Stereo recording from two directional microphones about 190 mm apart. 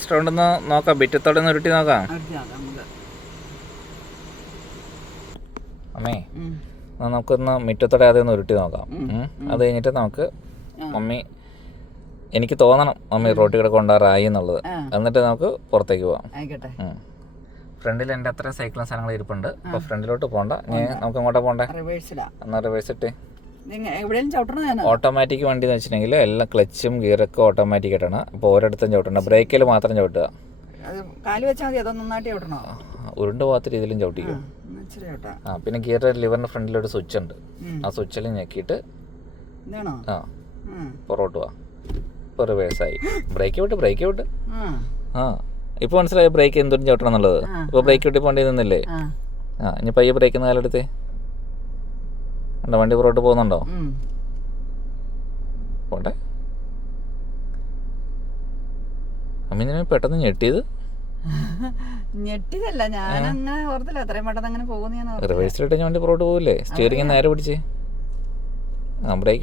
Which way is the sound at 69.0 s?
30° left (ahead or behind).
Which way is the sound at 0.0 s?
5° right (ahead or behind).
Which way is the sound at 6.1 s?
25° left (ahead or behind).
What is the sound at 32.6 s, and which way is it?
Speech, 30° left (ahead or behind).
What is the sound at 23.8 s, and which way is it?
Speech, 30° left (ahead or behind).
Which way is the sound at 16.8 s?
25° left (ahead or behind).